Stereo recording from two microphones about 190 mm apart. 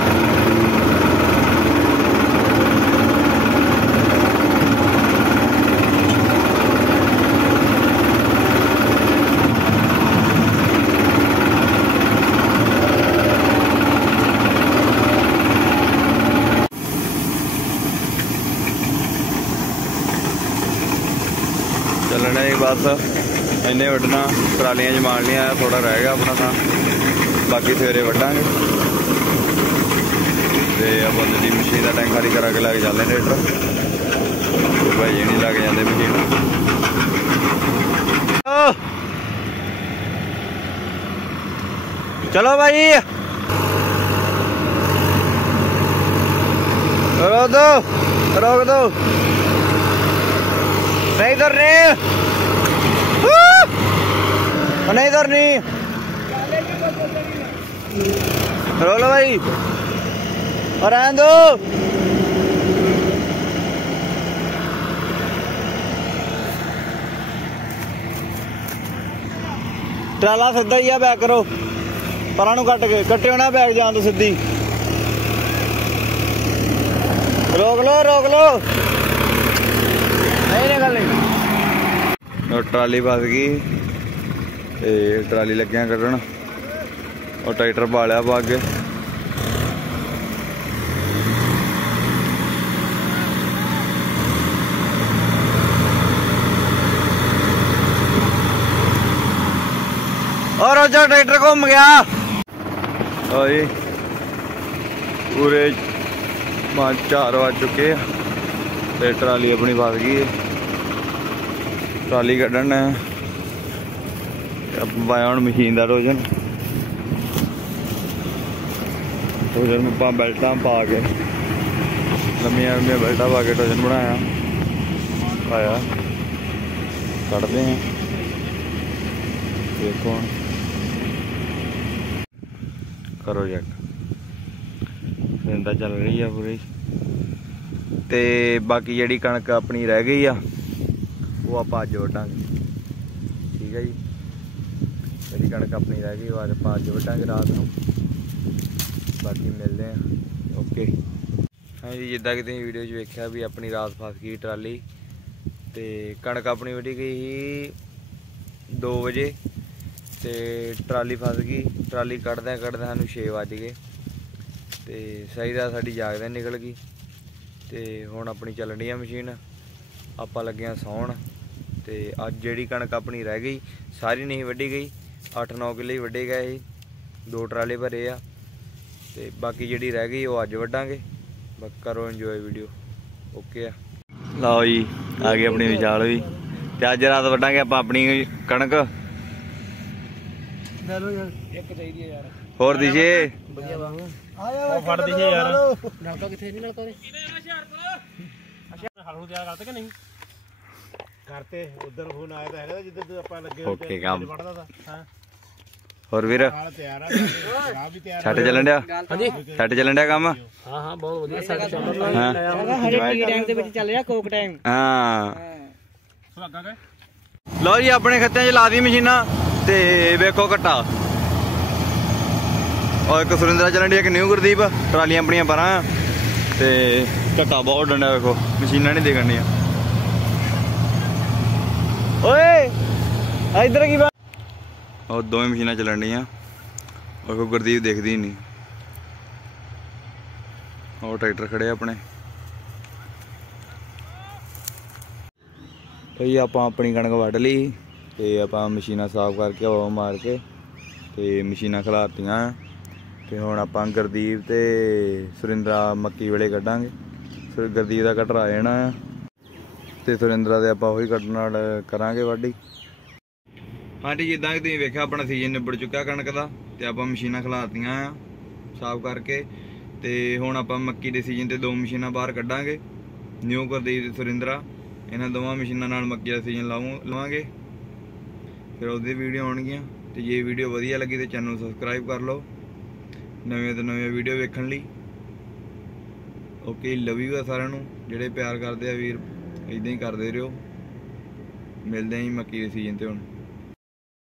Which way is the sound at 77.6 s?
50° right (ahead or behind).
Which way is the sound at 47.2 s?
20° right (ahead or behind).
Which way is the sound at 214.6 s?
15° right (ahead or behind).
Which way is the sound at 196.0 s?
45° right (ahead or behind).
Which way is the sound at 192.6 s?
5° right (ahead or behind).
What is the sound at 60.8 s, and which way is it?
Speech, 25° right (ahead or behind).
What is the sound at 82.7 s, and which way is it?
Speech, 5° left (ahead or behind).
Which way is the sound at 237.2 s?
10° left (ahead or behind).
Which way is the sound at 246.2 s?
35° left (ahead or behind).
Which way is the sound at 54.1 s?
5° left (ahead or behind).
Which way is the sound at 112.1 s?
Centre (ahead or behind).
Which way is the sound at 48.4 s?
20° right (ahead or behind).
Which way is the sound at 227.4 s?
45° right (ahead or behind).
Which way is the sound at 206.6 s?
55° right (ahead or behind).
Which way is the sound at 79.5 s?
20° right (ahead or behind).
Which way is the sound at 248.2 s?
35° left (ahead or behind).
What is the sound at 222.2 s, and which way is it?
Vehicle, 10° right (ahead or behind).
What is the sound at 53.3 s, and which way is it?
Vehicle, 15° right (ahead or behind).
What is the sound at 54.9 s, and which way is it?
Speech, 20° right (ahead or behind).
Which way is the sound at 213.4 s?
40° right (ahead or behind).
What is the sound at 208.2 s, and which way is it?
Speech, 5° right (ahead or behind).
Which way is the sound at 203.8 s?
5° right (ahead or behind).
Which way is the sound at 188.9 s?
60° right (ahead or behind).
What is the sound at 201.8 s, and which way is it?
Speech, 20° left (ahead or behind).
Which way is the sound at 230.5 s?
10° right (ahead or behind).